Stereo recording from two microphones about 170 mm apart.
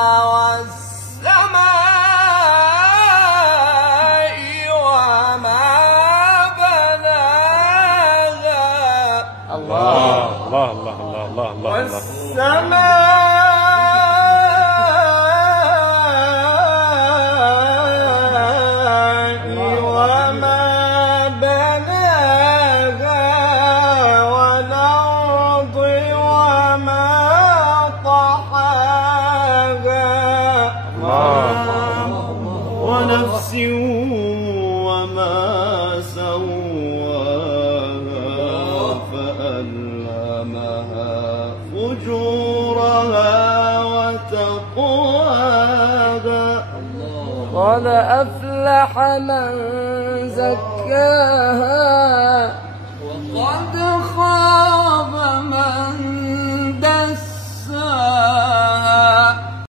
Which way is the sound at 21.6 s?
40° left (ahead or behind).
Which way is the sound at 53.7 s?
25° left (ahead or behind).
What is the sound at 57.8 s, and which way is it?
Music, 25° left (ahead or behind).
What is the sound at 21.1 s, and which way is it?
Music, 25° left (ahead or behind).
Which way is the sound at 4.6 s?
35° left (ahead or behind).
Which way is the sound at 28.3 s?
30° left (ahead or behind).